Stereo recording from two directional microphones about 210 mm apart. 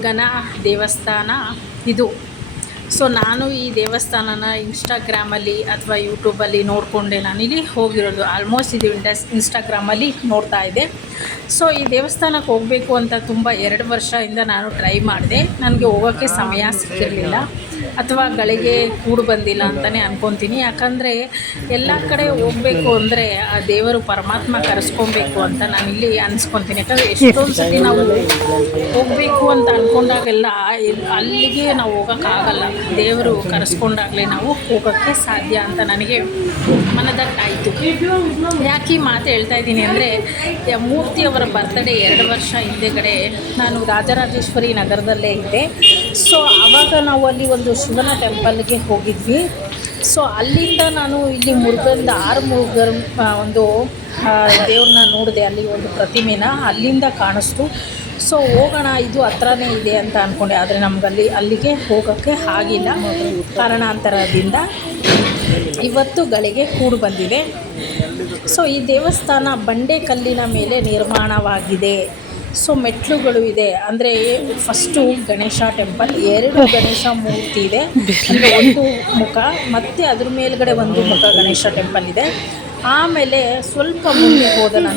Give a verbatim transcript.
ಗಣ ದೇವಸ್ಥಾನ ಇದು. ಸೊ ನಾನು ಈ ದೇವಸ್ಥಾನನ ಇನ್ಸ್ಟಾಗ್ರಾಮಲ್ಲಿ ಅಥವಾ ಯೂಟ್ಯೂಬಲ್ಲಿ ನೋಡಿಕೊಂಡೆ ನಾನಿಲ್ಲಿ ಹೋಗಿರೋದು. ಆಲ್ಮೋಸ್ಟ್ ಇದು ಇಂಡಸ್ ಇನ್ಸ್ಟಾಗ್ರಾಮಲ್ಲಿ ನೋಡ್ತಾ ಇದ್ದೆ. ಸೊ ಈ ದೇವಸ್ಥಾನಕ್ಕೆ ಹೋಗಬೇಕು ಅಂತ ತುಂಬ ಎರಡು ವರ್ಷದಿಂದ ನಾನು ಟ್ರೈ ಮಾಡಿದೆ. ನನಗೆ ಹೋಗೋಕ್ಕೆ ಸಮಯ ಸಿಕ್ಕಿರಲಿಲ್ಲ ಅಥವಾ ಗಳಿಗೆ ಕೂಡು ಬಂದಿಲ್ಲ ಅಂತಲೇ ಅನ್ಕೊತೀನಿ. ಯಾಕಂದರೆ ಎಲ್ಲ ಕಡೆ ಹೋಗಬೇಕು ಅಂದರೆ ಆ ದೇವರು ಪರಮಾತ್ಮ ಕರೆಸ್ಕೊಬೇಕು ಅಂತ ನಾನಿಲ್ಲಿ ಅನಿಸ್ಕೊತೀನಿ. ಯಾಕಂದರೆ ಎಷ್ಟೊಂದು ಸತಿ ನಾವು ಹೋಗಬೇಕು ಅಂತ ಅಂದ್ಕೊಂಡಾಗೆಲ್ಲ ಅಲ್ಲಿಗೆ ನಾವು ಹೋಗೋಕ್ಕಾಗಲ್ಲ. ದೇವರು ಕರೆಸ್ಕೊಂಡಾಗಲೇ ನಾವು ಹೋಗೋಕ್ಕೆ ಸಾಧ್ಯ ಅಂತ ನನಗೆ ಮನದಟ್ಟಾಯಿತು. ಯಾಕೆ ಈ ಮಾತು ಹೇಳ್ತಾ ಇದ್ದೀನಿ ಅಂದರೆ, ಮೂರ್ತಿಯವರ ಬರ್ತ್ಡೇ ಎರಡು ವರ್ಷ ಹಿಂದೆಗಡೆ ನಾನು ರಾಜರಾಜೇಶ್ವರಿ ನಗರದಲ್ಲೇ ಇದ್ದೆ. ಸೊ ಆವಾಗ ನಾವು ಅಲ್ಲಿ ಒಂದು ಶಿವನ ಟೆಂಪಲ್ಗೆ ಹೋಗಿದ್ವಿ. ಸೊ ಅಲ್ಲಿಂದ ನಾನು ಇಲ್ಲಿ ಮುರುಗಂದ ಆರು ಮುರುಗರ ಒಂದು ದೇವ್ರನ್ನ ನೋಡಿದೆ, ಅಲ್ಲಿ ಒಂದು ಪ್ರತಿಮೆನ ಅಲ್ಲಿಂದ ಕಾಣಿಸ್ತು. ಸೊ ಹೋಗೋಣ ಇದು ಹತ್ರನೇ ಇದೆ ಅಂತ ಅಂದ್ಕೊಂಡೆ. ಆದರೆ ನಮಗಲ್ಲಿ ಅಲ್ಲಿಗೆ ಹೋಗೋಕ್ಕೆ ಆಗಿಲ್ಲ ಕಾರಣಾಂತರದಿಂದ. ಇವತ್ತು ಗಳಿಗೆ ಕೂಡು ಬಂದಿದೆ. ಸೊ ಈ ದೇವಸ್ಥಾನ ಬಂಡೆ ಕಲ್ಲಿನ ಮೇಲೆ ನಿರ್ಮಾಣವಾಗಿದೆ. ಸೊ ಮೆಟ್ಲುಗಳು ಇದೆ. ಅಂದರೆ ಫಸ್ಟು ಗಣೇಶ ಟೆಂಪಲ್, ಎರಡು ಗಣೇಶ ಮೂರ್ತಿ ಇದೆ, ಅಂದರೆ ಒಂದು ಮುಖ ಮತ್ತು ಅದ್ರ ಮೇಲ್ಗಡೆ ಒಂದು ಮುಖ ಗಣೇಶ ಟೆಂಪಲ್ ಇದೆ. ಆಮೇಲೆ ಸ್ವಲ್ಪ ಮುಂದೆ ಹೋದ ನಂತರ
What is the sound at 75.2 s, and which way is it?
A woman's voice, 20° left (ahead or behind).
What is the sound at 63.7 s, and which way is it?
A woman's voice, 15° left (ahead or behind).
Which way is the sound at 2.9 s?
15° left (ahead or behind).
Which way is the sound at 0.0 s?
15° left (ahead or behind).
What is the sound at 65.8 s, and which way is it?
A woman's voice, 20° left (ahead or behind).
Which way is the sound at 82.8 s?
10° left (ahead or behind).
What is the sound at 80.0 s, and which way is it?
A woman's voice, 15° left (ahead or behind).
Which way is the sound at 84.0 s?
15° right (ahead or behind).